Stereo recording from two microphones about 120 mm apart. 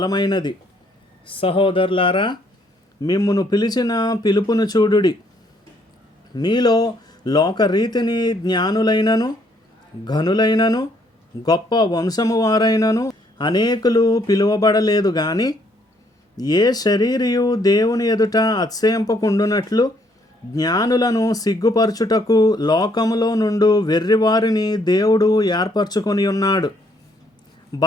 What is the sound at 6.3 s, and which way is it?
Speech, 35° left (ahead or behind).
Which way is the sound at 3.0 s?
30° left (ahead or behind).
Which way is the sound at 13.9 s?
30° left (ahead or behind).